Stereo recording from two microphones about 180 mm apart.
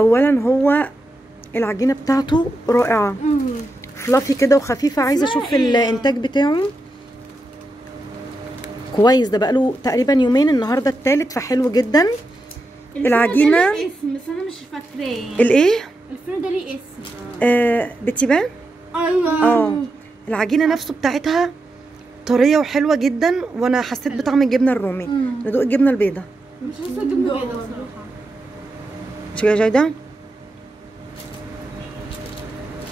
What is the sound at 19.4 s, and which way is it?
A woman's voice, 10° left (ahead or behind).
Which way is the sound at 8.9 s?
20° left (ahead or behind).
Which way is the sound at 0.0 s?
15° left (ahead or behind).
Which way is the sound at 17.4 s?
10° left (ahead or behind).